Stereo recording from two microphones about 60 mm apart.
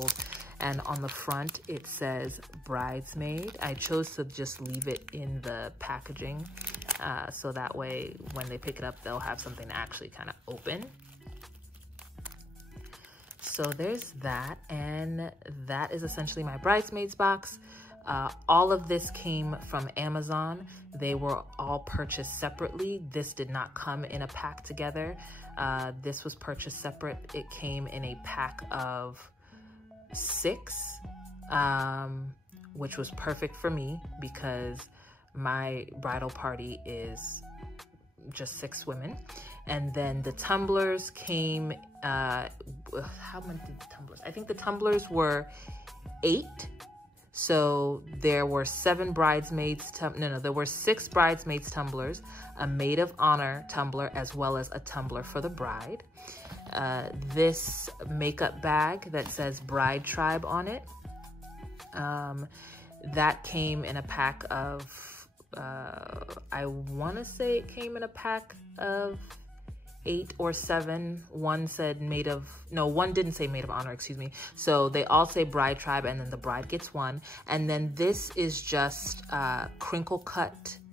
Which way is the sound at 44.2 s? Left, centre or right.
Right.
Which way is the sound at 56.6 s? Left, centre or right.
Right.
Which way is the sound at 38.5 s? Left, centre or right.
Right.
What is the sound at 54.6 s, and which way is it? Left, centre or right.
Speech, right.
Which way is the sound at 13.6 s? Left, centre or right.
Right.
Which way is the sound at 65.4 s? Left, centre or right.
Right.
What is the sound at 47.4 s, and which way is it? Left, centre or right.
A woman's voice, right.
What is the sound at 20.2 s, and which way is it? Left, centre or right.
Speech, right.